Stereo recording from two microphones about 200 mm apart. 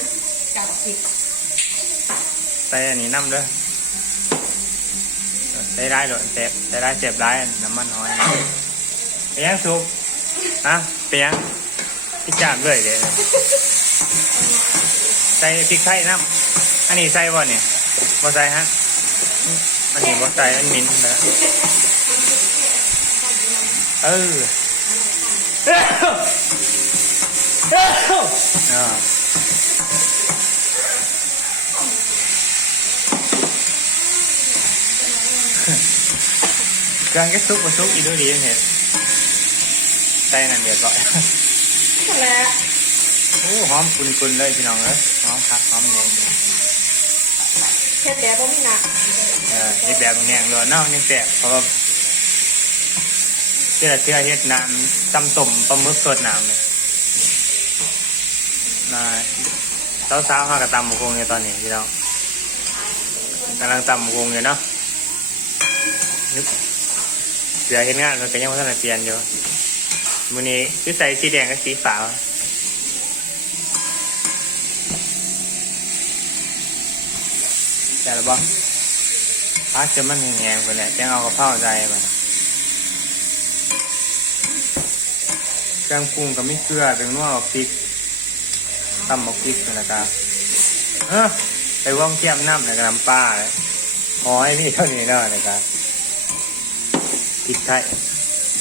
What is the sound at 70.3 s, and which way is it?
Speech, centre (ahead or behind).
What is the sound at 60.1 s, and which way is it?
Speech, 5° left (ahead or behind).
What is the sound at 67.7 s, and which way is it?
Speech, 5° left (ahead or behind).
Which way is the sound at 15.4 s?
10° left (ahead or behind).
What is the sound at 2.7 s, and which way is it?
Speech, 5° left (ahead or behind).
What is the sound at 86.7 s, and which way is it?
Speech, 20° left (ahead or behind).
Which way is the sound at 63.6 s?
10° left (ahead or behind).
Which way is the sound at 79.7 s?
15° left (ahead or behind).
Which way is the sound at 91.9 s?
15° left (ahead or behind).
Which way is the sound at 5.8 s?
Centre (ahead or behind).